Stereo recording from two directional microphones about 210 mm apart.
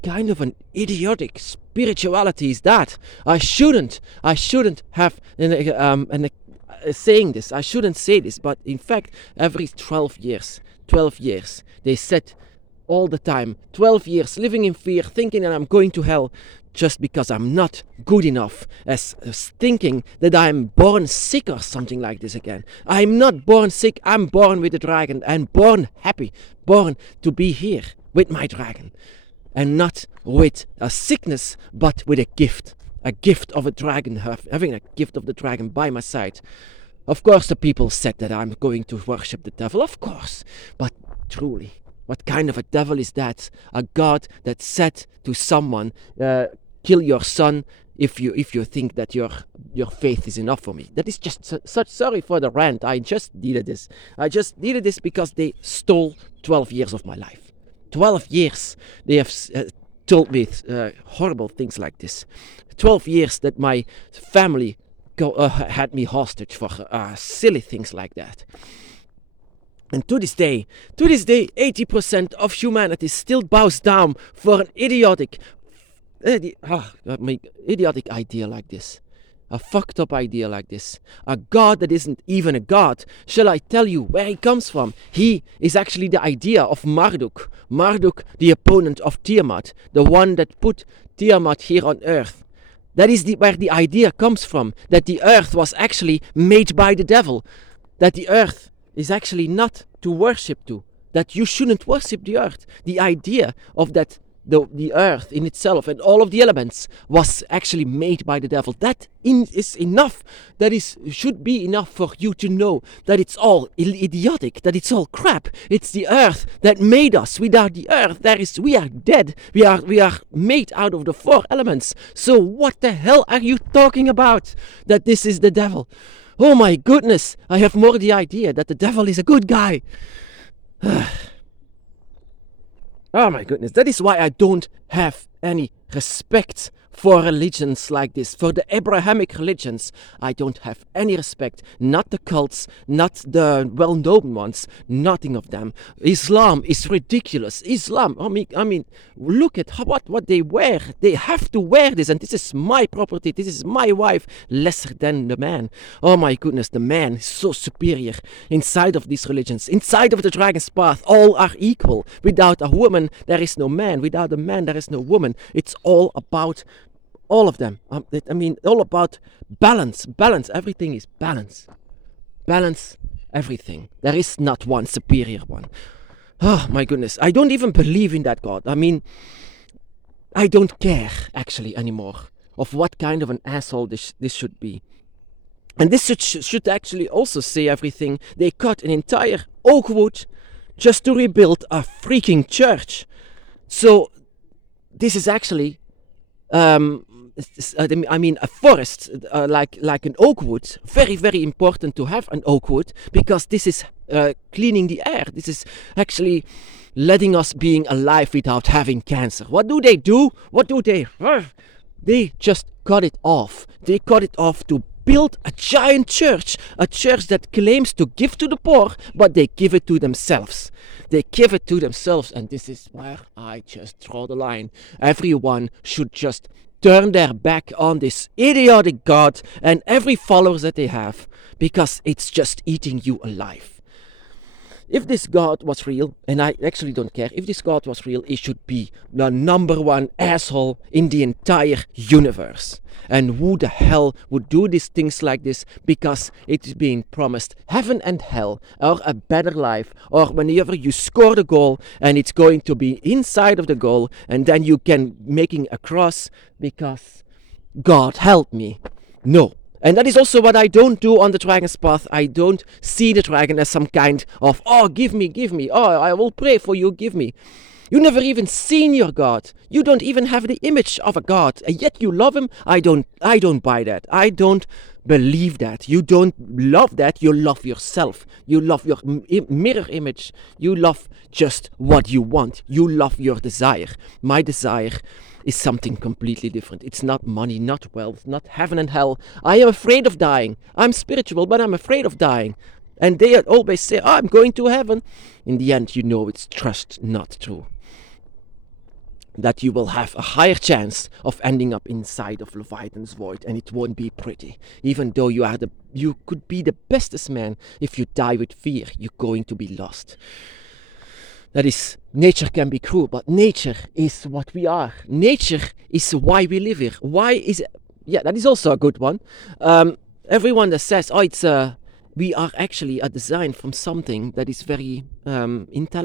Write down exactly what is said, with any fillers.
kind of an idiotic spirituality is that? I shouldn't, I shouldn't have um, an, uh, saying this. I shouldn't say this, but in fact, every twelve years, twelve years, they said all the time, twelve years living in fear, thinking that I'm going to hell just because I'm not good enough, as, as thinking that I'm born sick or something like this again. I'm not born sick, I'm born with a dragon and born happy, born to be here with my dragon. And not with a sickness, but with a gift. A gift of a dragon, having a gift of the dragon by my side. Of course the people said that I'm going to worship the devil, of course. But truly, what kind of a devil is that? A God that said to someone, uh, kill your son if you if you think that your your faith is enough for me. That is just su- such, sorry for the rant, I just needed this. I just needed this because they stole twelve years of my life. twelve years they have uh, told me uh, horrible things like this. twelve years that my family go, uh, had me hostage for uh, silly things like that. And to this day, to this day, eighty percent of humanity still bows down for an idiotic, idi- ah, idiotic idea like this. A fucked up idea like this. A God that isn't even a God. Shall I tell you where he comes from? He is actually the idea of Marduk. Marduk, the opponent of Tiamat. The one that put Tiamat here on earth. That is the, where the idea comes from. That the earth was actually made by the devil. That the earth is actually not to worship to. That you shouldn't worship the earth. The idea of that The, the earth in itself and all of the elements was actually made by the devil. That in, is enough. That is should be enough for you to know that it's all idiotic, that it's all crap. It's the earth that made us. Without the earth, there is we are dead. We are we are made out of the four elements. So what the hell are you talking about? That this is the devil? Oh my goodness! I have more the idea that the devil is a good guy. Oh my goodness, that is why I don't have any respect for religions like this, for the Abrahamic religions. I don't have any respect, not the cults, not the well-known ones, nothing of them. Islam is ridiculous. Islam, I mean, I mean, look at how, what, what they wear. They have to wear this, and this is my property, this is my wife, lesser than the man. Oh my goodness, the man is so superior inside of these religions. Inside of the Dragon's Path, all are equal. Without a woman, there is no man. Without a man, there is no woman. It's all about all of them. Um, I mean, all about balance. Balance. Everything is balance. Balance everything. There is not one superior one. Oh, my goodness. I don't even believe in that God. I mean, I don't care, actually, anymore of what kind of an asshole this, this should be. And this should, should actually also say everything. They cut an entire oak wood just to rebuild a freaking church. So this is actually, um, I mean, a forest, uh, like like an oak wood. Very, very important to have an oak wood, because this is uh, cleaning the air. This is actually letting us being alive without having cancer. What do they do? What do they? They just cut it off. They cut it off to build a giant church, a church that claims to give to the poor, but they give it to themselves. They give it to themselves, and this is where I just draw the line. Everyone should just turn their back on this idiotic God and every followers that they have, because it's just eating you alive. If this God was real, and I actually don't care, if this God was real, he should be the number one asshole in the entire universe. And who the hell would do these things like this because it's being promised heaven and hell, or a better life, or whenever you score the goal and it's going to be inside of the goal, and then you can making a cross because God help me. No. And that is also what I don't do on the Dragon's Path. I don't see the dragon as some kind of, oh, give me, give me. Oh, I will pray for you, give me. You never even seen your God. You don't even have the image of a God. And yet you love him. I don't, I don't buy that. I don't believe that. You don't love that. You love yourself. You love your m- mirror image. You love just what you want. You love your desire. My desire is something completely different. It's not money, not wealth, not heaven and hell. I am afraid of dying. I'm spiritual, but I'm afraid of dying. And they always say, oh, I'm going to heaven. In the end, you know it's just not true. That you will have a higher chance of ending up inside of Leviathan's void, and it won't be pretty. Even though you are the, you could be the bestest man, if you die with fear, you're going to be lost. That is, nature can be cruel, but nature is what we are. Nature is why we live here. Why is it? Yeah, that is also a good one. Um, everyone that says, oh, it's a, we are actually a design from something that is very um, intelligent.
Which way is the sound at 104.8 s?
15° right (ahead or behind).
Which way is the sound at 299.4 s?
30° right (ahead or behind).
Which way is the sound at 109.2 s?
20° right (ahead or behind).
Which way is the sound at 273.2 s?
30° right (ahead or behind).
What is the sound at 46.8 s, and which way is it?
Speech, 25° right (ahead or behind).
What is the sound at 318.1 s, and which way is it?
Speech, 20° right (ahead or behind).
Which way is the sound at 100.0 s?
10° right (ahead or behind).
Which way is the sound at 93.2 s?
30° right (ahead or behind).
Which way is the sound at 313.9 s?
10° right (ahead or behind).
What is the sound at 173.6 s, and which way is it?
Speech, 25° right (ahead or behind).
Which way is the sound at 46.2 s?
5° right (ahead or behind).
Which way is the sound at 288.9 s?
15° right (ahead or behind).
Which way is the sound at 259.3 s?
35° right (ahead or behind).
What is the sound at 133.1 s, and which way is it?
Speech, 35° right (ahead or behind).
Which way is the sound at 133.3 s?
20° right (ahead or behind).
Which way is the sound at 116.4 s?
30° right (ahead or behind).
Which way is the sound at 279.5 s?
25° right (ahead or behind).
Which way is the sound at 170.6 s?
35° right (ahead or behind).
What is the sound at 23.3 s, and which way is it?
Speech, 30° right (ahead or behind).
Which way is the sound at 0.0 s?
20° right (ahead or behind).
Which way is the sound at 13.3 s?
25° right (ahead or behind).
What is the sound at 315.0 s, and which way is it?
Speech, 30° right (ahead or behind).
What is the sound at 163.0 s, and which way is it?
Speech, 30° right (ahead or behind).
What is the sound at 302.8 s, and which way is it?
Speech, 10° right (ahead or behind).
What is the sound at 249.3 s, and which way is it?
Speech, 10° right (ahead or behind).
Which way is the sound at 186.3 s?
35° right (ahead or behind).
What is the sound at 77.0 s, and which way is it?
A man's voice, 30° right (ahead or behind).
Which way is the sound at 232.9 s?
35° right (ahead or behind).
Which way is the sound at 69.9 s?
20° right (ahead or behind).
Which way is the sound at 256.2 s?
40° right (ahead or behind).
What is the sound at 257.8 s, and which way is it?
Speech, 25° right (ahead or behind).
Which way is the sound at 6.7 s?
10° right (ahead or behind).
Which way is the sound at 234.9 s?
10° right (ahead or behind).